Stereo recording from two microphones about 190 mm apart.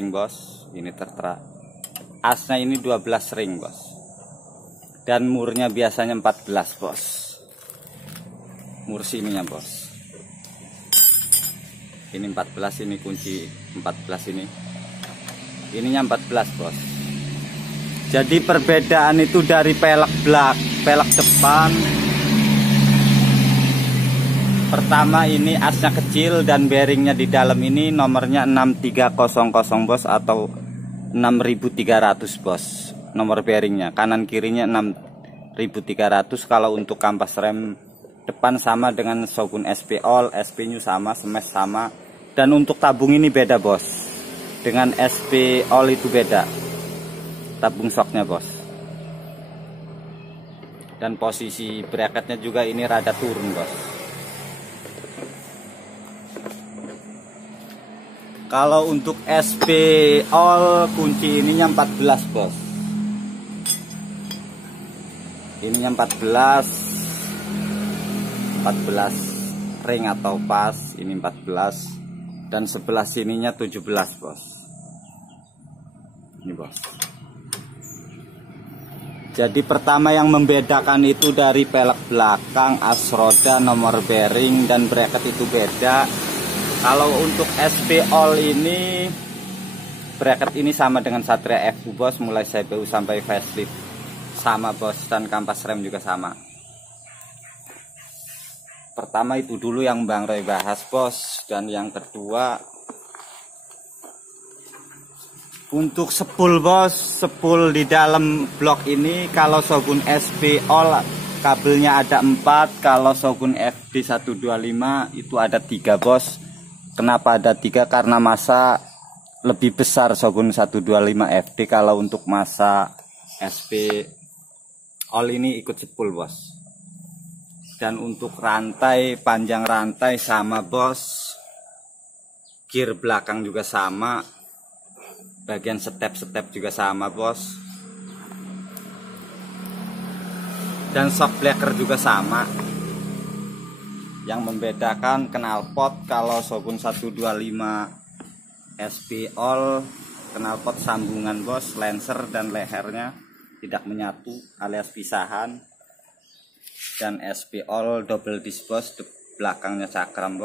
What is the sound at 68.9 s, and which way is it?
Speech, 10° right (ahead or behind).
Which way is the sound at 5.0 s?
5° right (ahead or behind).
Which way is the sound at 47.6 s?
10° right (ahead or behind).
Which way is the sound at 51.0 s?
Centre (ahead or behind).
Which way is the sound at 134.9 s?
Centre (ahead or behind).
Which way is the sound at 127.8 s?
10° right (ahead or behind).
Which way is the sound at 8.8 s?
5° right (ahead or behind).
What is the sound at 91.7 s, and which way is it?
A man's voice, 10° right (ahead or behind).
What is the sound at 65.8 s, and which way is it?
Speech, 15° right (ahead or behind).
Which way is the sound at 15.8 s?
5° right (ahead or behind).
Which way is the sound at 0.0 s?
Centre (ahead or behind).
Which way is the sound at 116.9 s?
10° right (ahead or behind).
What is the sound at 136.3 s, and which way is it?
Speech, centre (ahead or behind).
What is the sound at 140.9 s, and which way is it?
Speech, centre (ahead or behind).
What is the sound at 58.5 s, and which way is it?
Speech, centre (ahead or behind).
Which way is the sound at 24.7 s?
Centre (ahead or behind).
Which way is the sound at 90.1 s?
5° right (ahead or behind).